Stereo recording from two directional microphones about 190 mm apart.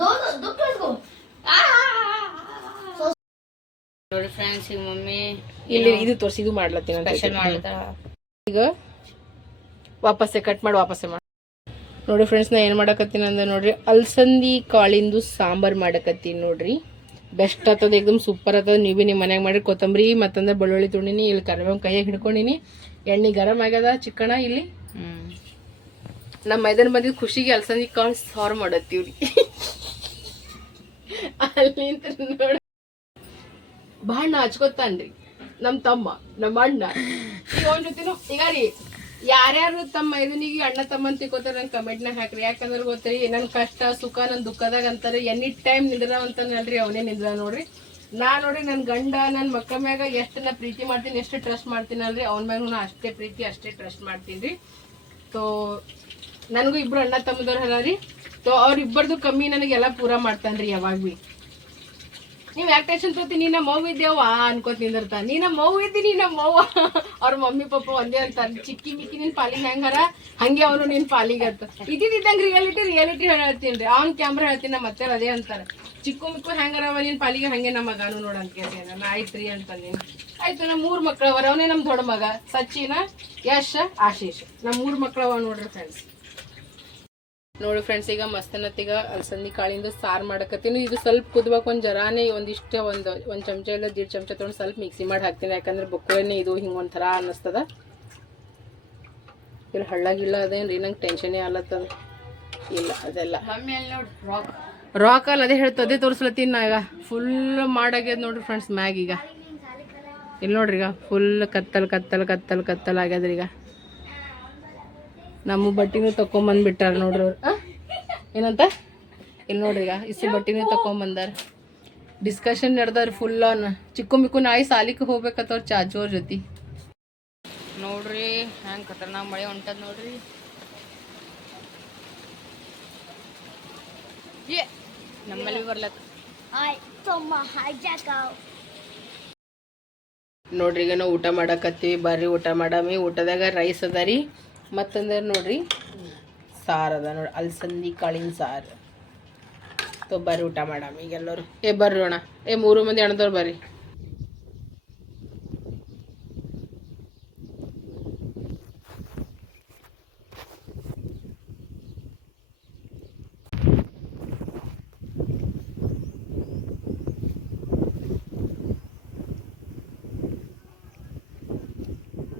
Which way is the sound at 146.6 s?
Centre (ahead or behind).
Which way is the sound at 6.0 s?
15° right (ahead or behind).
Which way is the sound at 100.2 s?
25° left (ahead or behind).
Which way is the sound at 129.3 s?
Centre (ahead or behind).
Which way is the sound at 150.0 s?
Centre (ahead or behind).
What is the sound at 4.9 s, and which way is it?
Speech, 25° left (ahead or behind).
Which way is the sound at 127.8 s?
10° right (ahead or behind).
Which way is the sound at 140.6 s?
Centre (ahead or behind).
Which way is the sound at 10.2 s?
Centre (ahead or behind).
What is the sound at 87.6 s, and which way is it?
A woman's voice, 10° left (ahead or behind).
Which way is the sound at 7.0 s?
20° left (ahead or behind).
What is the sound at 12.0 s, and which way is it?
Speech, 35° right (ahead or behind).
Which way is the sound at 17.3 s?
40° right (ahead or behind).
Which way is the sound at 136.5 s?
40° right (ahead or behind).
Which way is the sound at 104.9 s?
5° right (ahead or behind).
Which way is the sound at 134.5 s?
Centre (ahead or behind).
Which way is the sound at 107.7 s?
Centre (ahead or behind).